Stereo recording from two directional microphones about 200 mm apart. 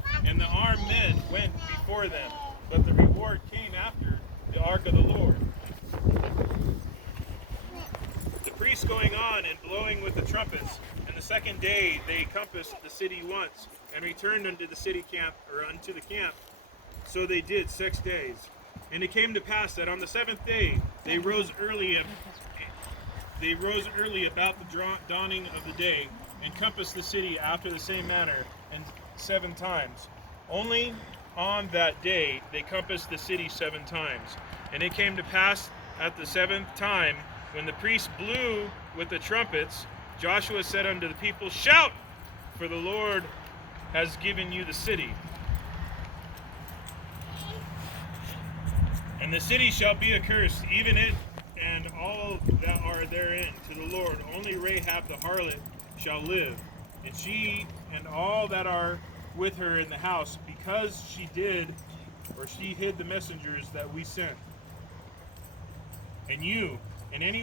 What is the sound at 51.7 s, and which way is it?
Keys jangling, 45° left (ahead or behind).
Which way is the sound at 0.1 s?
25° left (ahead or behind).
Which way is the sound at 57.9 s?
35° left (ahead or behind).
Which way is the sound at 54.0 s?
40° left (ahead or behind).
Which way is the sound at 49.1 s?
35° left (ahead or behind).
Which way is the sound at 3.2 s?
25° left (ahead or behind).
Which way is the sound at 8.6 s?
35° left (ahead or behind).